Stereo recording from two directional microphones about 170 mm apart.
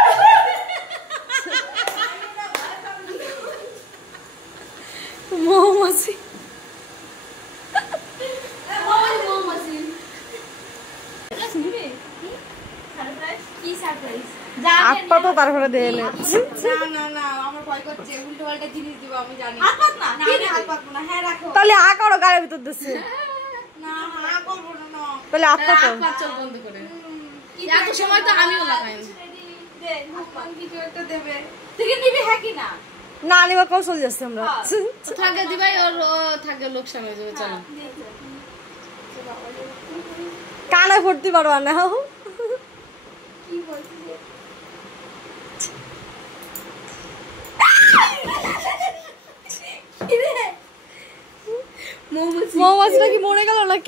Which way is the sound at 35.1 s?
90° right.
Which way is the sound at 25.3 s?
10° right (ahead or behind).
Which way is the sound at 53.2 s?
40° right (ahead or behind).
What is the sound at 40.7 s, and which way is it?
A woman's voice, 15° right (ahead or behind).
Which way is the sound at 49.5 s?
10° right (ahead or behind).